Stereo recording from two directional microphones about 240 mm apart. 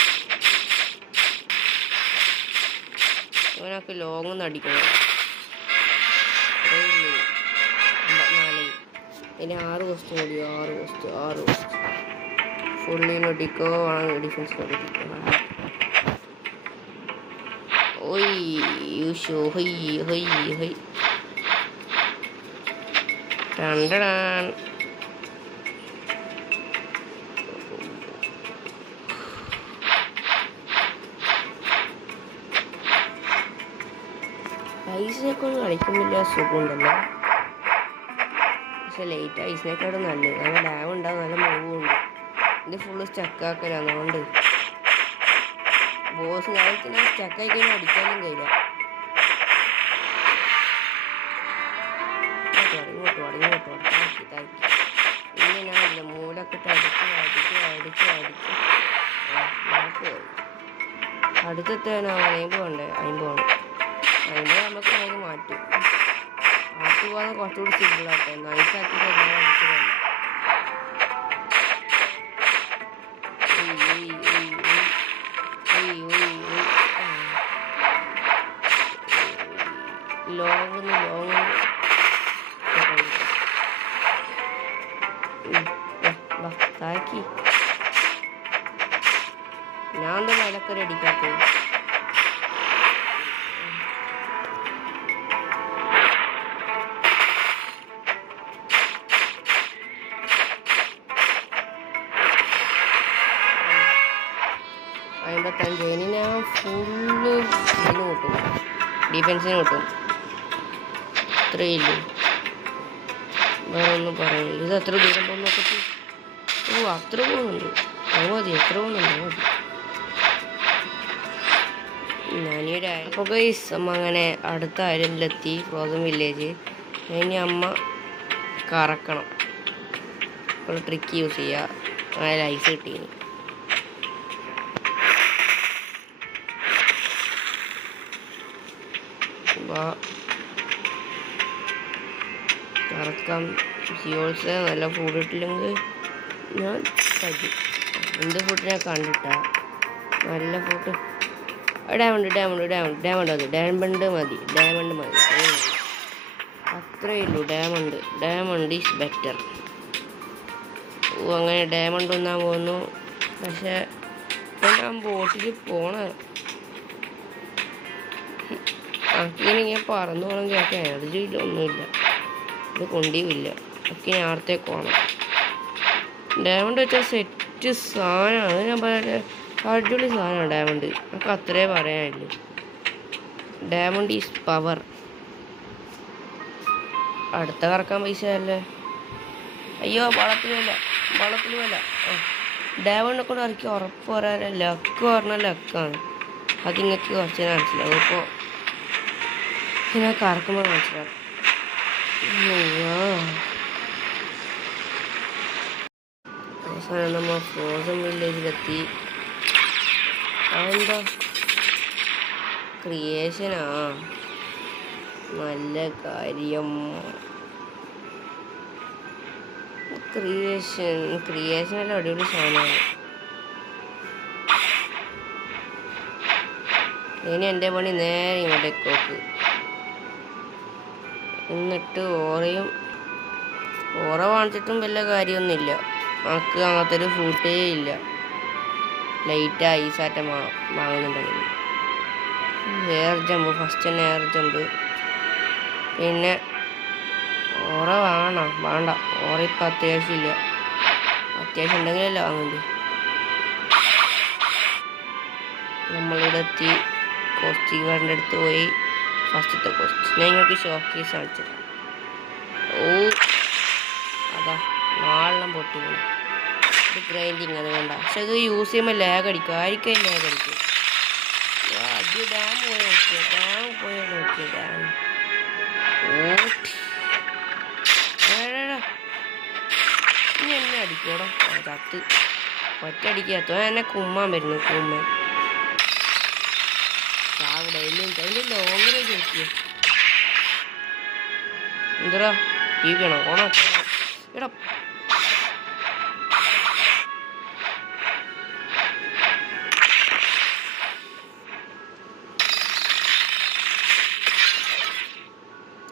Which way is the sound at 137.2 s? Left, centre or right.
Centre.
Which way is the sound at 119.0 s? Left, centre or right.
Right.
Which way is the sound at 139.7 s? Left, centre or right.
Centre.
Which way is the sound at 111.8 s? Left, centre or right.
Right.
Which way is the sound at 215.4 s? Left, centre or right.
Centre.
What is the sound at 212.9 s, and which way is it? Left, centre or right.
Speech, centre.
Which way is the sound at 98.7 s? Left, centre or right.
Right.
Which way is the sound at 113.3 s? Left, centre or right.
Right.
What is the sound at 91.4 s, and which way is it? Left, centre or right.
Music, right.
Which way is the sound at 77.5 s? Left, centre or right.
Right.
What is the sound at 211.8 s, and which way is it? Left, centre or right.
Gunshot, right.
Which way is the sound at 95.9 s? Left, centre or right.
Right.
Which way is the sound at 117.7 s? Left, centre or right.
Right.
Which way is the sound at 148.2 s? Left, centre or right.
Right.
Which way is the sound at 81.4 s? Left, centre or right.
Right.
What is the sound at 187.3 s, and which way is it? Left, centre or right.
Speech, centre.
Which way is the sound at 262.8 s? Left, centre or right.
Centre.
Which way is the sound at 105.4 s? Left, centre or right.
Centre.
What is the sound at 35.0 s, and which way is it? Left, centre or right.
Speech, centre.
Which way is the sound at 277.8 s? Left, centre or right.
Right.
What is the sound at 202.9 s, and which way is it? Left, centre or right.
Speech, centre.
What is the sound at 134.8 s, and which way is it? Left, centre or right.
Fireworks, right.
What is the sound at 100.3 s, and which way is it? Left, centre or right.
Music, right.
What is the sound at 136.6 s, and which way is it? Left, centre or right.
Music, right.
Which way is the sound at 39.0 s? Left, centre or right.
Centre.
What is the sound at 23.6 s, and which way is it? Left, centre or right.
Speech, centre.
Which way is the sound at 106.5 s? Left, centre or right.
Right.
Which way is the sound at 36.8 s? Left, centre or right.
Right.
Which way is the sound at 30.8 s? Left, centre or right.
Right.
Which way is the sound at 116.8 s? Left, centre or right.
Centre.